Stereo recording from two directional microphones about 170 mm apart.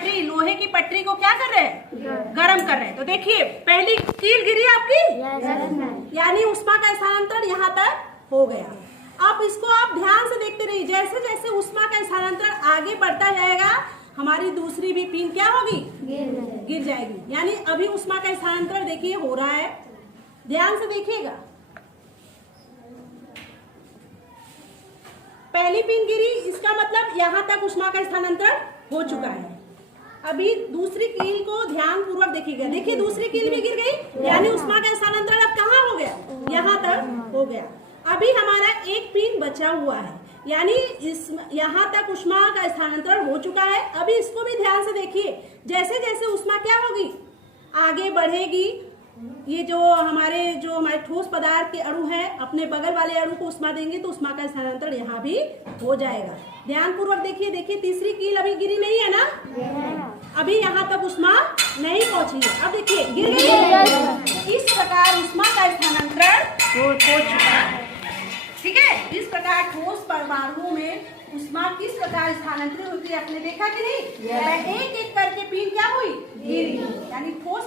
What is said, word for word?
लोहे की पटरी को क्या कर रहे हैं, गर्म कर रहे हैं। तो देखिए पहली कील गिरी आपकी, यानी उष्मा का स्थानांतरण यहाँ तक हो गया। अब इसको आप ध्यान से देखते रहिए, जैसे जैसे उष्मा का स्थानांतरण आगे बढ़ता जाएगा हमारी दूसरी भी पिन क्या होगी, गिर जाएगी। यानी अभी उष्मा का स्थानांतरण देखिए हो रहा है, ध्यान से देखिएगा। पहली पिन गिरी, इसका मतलब यहाँ तक उष्मा का स्थानांतरण हो चुका है। अभी दूसरी कील को ध्यान पूर्वक देखिएगा। देखिए दूसरी कील भी गिर गई, यानी उष्मा का स्थानांतरण अब कहाँ हो गया, यहाँ तक हो गया। अभी हमारा एक पिन बचा हुआ है, यानी इस यहाँ तक उष्मा का स्थानांतरण हो चुका है। अभी इसको भी ध्यान से देखिए, जैसे जैसे उष्मा क्या होगी, आगे बढ़ेगी, ये जो हमारे जो हमारे ठोस पदार्थ के अणु है अपने बगल वाले अणु को उष्मा देंगे तो उष्मा का स्थानांतरण यहाँ भी हो जाएगा। ध्यान पूर्वक देखिए। देखिए तीसरी कील अभी गिरी नहीं है ना, अभी यहाँ तक उष्मा नहीं पहुंची है। अब देखिए गिर गई। इस प्रकार उष्मा का स्थानांतरण हो चुका है। ठीक है, इस प्रकार ठोस परमाणुओं में उष्मा किस प्रकार स्थानांतरित होती है आपने देखा कि नहीं। एक एक करके पिन क्या हुई, गिरी, यानी ठोस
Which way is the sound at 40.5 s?
35° right (ahead or behind).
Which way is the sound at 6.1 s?
30° right (ahead or behind).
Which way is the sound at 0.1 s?
25° right (ahead or behind).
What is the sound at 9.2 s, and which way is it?
A woman's voice, 30° right (ahead or behind).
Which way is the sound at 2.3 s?
25° right (ahead or behind).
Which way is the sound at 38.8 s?
35° right (ahead or behind).